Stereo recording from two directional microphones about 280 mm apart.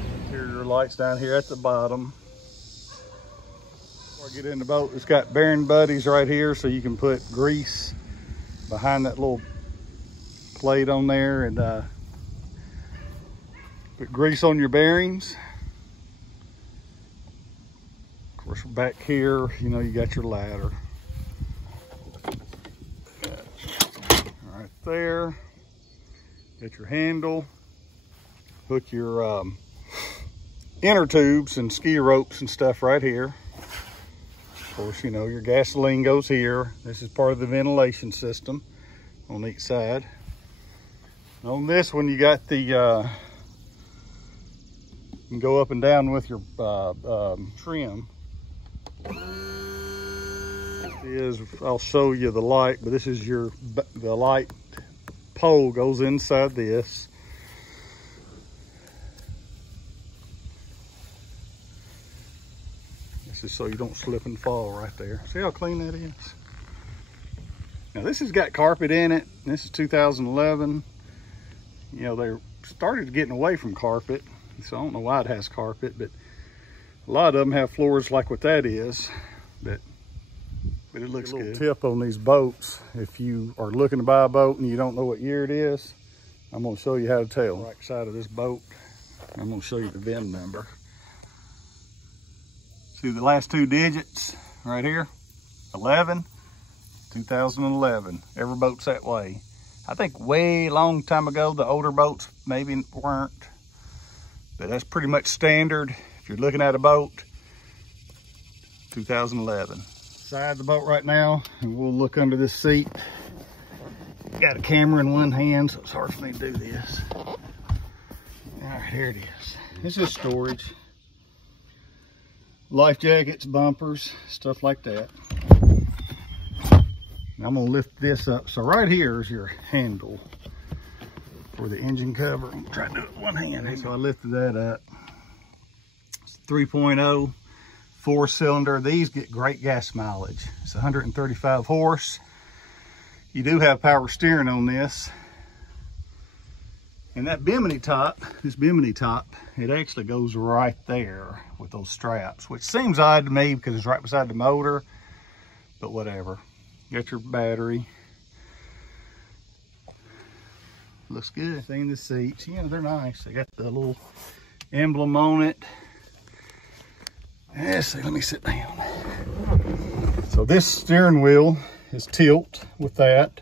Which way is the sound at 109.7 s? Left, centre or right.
Centre.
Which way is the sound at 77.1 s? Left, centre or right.
Centre.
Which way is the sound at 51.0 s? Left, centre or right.
Centre.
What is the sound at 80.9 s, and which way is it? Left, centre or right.
Speech, centre.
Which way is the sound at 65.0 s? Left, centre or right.
Centre.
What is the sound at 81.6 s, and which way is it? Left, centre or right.
Speech, centre.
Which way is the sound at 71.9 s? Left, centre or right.
Centre.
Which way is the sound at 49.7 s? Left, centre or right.
Right.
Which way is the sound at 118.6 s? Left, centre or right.
Centre.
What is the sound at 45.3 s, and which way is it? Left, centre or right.
Speech, centre.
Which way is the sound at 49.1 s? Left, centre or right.
Right.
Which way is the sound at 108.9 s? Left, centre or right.
Centre.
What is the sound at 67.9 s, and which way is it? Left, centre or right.
Speech, centre.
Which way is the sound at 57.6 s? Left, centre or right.
Centre.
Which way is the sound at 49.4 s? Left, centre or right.
Right.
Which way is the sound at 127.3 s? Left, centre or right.
Centre.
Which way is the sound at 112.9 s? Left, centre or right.
Centre.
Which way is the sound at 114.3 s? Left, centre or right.
Centre.